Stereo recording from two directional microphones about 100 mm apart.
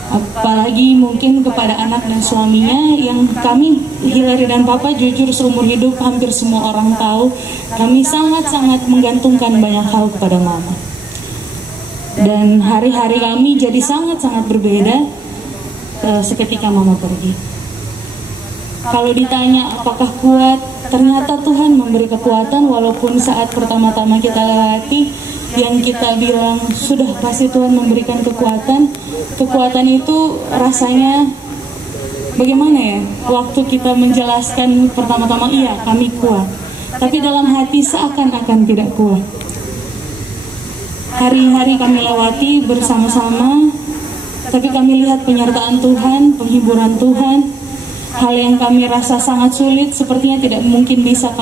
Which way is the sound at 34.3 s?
30° right (ahead or behind).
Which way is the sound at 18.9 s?
25° right (ahead or behind).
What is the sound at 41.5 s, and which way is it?
A woman's voice, 30° right (ahead or behind).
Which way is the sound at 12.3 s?
25° right (ahead or behind).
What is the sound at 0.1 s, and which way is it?
A woman's voice, 25° right (ahead or behind).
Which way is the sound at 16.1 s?
30° right (ahead or behind).